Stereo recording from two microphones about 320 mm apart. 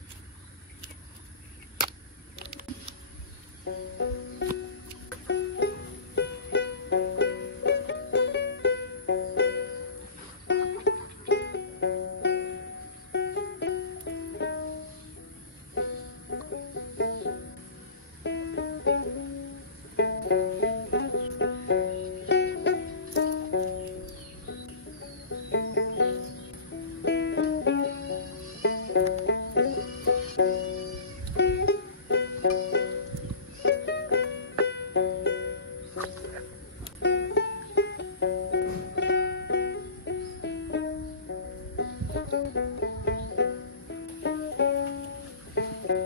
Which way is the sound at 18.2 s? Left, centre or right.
Left.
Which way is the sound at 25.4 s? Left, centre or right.
Left.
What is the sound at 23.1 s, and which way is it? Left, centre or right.
Music, left.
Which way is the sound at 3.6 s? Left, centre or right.
Left.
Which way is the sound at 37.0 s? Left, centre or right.
Left.